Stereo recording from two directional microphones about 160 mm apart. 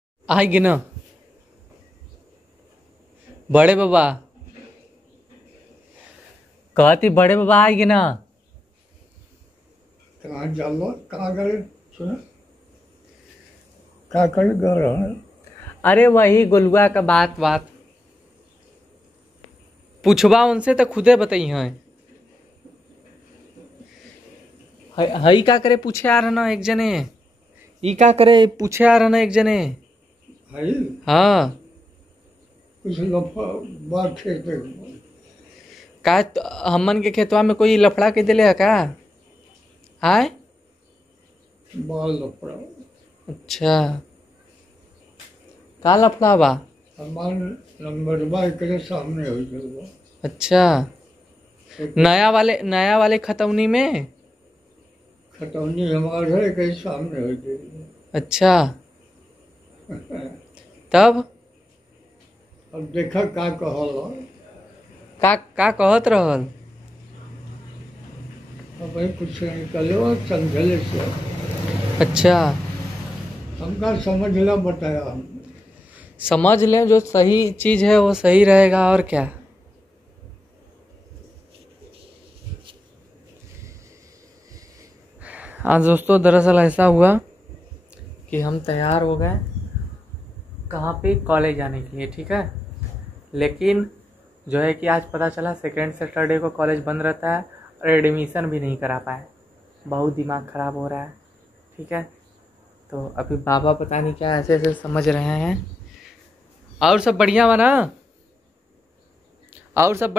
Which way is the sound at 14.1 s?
5° left (ahead or behind).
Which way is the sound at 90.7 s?
15° right (ahead or behind).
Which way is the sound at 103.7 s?
45° left (ahead or behind).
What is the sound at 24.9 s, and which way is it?
Speech, 30° left (ahead or behind).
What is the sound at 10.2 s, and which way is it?
Speech, 5° right (ahead or behind).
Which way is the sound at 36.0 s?
Centre (ahead or behind).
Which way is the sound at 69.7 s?
Centre (ahead or behind).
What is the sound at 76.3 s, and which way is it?
A man's voice, 15° left (ahead or behind).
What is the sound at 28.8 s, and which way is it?
Speech, 5° right (ahead or behind).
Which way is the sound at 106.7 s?
5° right (ahead or behind).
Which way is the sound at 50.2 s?
5° right (ahead or behind).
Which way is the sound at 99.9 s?
20° right (ahead or behind).